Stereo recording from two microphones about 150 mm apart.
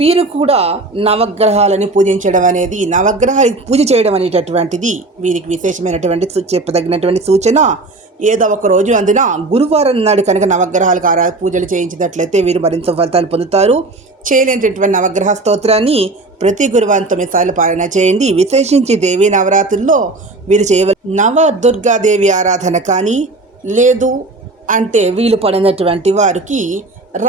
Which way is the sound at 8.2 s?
60° right (ahead or behind).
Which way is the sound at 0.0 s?
40° right (ahead or behind).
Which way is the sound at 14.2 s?
65° right (ahead or behind).